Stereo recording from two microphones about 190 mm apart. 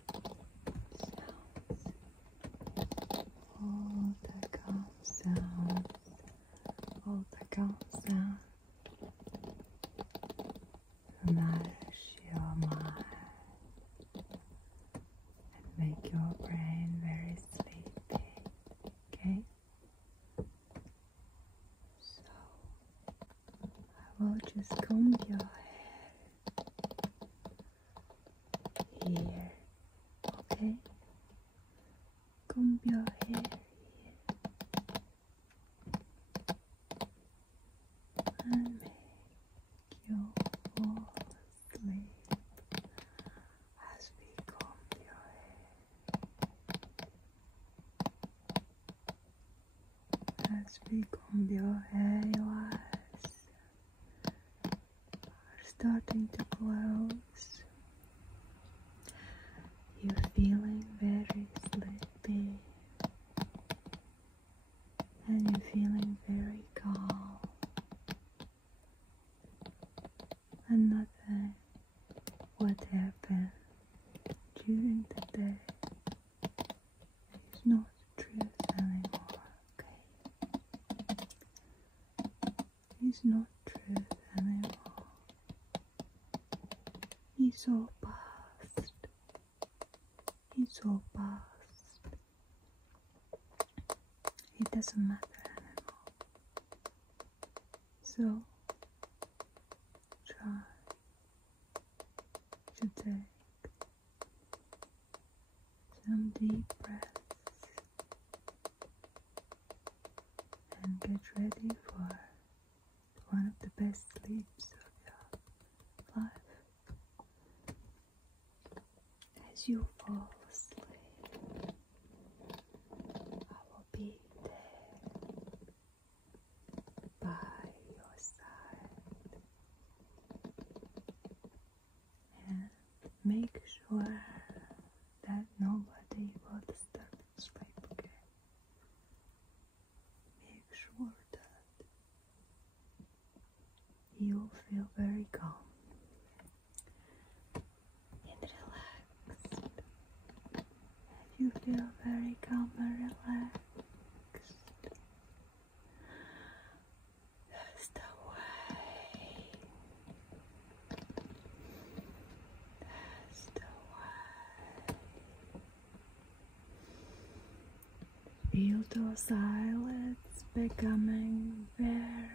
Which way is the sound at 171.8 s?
20° right (ahead or behind).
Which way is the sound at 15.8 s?
35° right (ahead or behind).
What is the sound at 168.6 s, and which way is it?
Whispering, 15° right (ahead or behind).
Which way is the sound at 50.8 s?
15° right (ahead or behind).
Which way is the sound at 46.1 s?
15° right (ahead or behind).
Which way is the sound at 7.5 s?
25° right (ahead or behind).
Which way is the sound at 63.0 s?
10° right (ahead or behind).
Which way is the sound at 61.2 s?
5° right (ahead or behind).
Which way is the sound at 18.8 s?
25° right (ahead or behind).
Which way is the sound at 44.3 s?
10° right (ahead or behind).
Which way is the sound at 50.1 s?
20° right (ahead or behind).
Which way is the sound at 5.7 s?
10° right (ahead or behind).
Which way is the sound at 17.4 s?
25° right (ahead or behind).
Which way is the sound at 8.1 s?
40° right (ahead or behind).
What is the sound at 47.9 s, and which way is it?
Computer keyboard, 20° right (ahead or behind).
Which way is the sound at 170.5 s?
15° right (ahead or behind).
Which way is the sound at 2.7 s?
30° right (ahead or behind).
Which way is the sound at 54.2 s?
15° right (ahead or behind).